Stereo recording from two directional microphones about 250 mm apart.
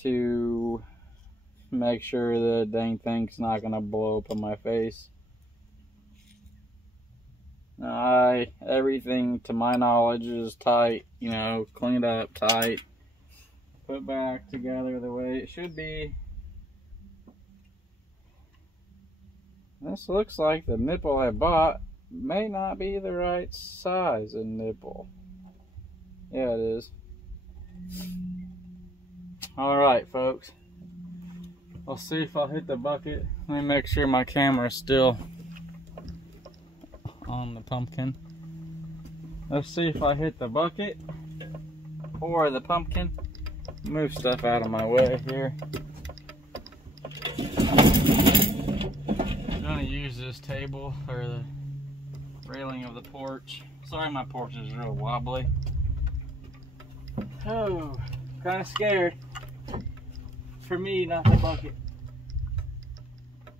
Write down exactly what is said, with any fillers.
to make sure the dang thing's not gonna blow up in my face. I everything to my knowledge is tight, you know, cleaned up, tight, put back together the way it should be. This looks like the nipple I bought may not be the right size of nipple. Yeah, it is. Alright, folks. I'll see if I'll hit the bucket. Let me make sure my camera's still on the pumpkin. Let's see if I hit the bucket or the pumpkin. Move stuff out of my way here. I'm gonna use this table or the railing of the porch. Sorry, my porch is real wobbly. Oh, kind of scared. For me, not the bucket.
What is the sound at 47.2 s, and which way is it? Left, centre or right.
Sewing machine, centre.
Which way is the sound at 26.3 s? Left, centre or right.
Centre.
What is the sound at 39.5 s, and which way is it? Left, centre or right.
Speech, centre.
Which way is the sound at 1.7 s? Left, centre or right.
Centre.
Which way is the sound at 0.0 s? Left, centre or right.
Centre.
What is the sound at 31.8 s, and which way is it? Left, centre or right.
Speech, centre.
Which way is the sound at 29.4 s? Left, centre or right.
Centre.